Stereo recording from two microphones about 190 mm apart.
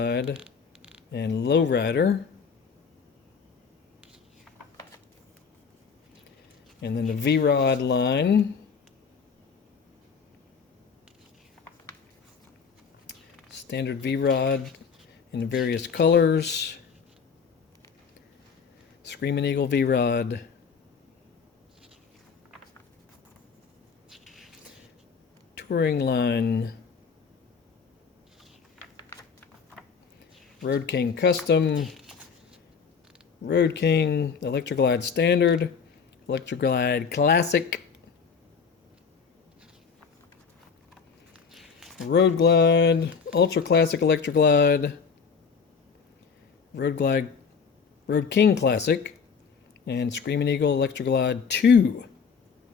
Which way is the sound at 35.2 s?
65° left (ahead or behind).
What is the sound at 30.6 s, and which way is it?
Speech, 65° left (ahead or behind).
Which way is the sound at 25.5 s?
60° left (ahead or behind).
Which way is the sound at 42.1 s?
60° left (ahead or behind).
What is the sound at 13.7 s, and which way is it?
Speech, 65° left (ahead or behind).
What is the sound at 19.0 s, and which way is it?
Speech, 65° left (ahead or behind).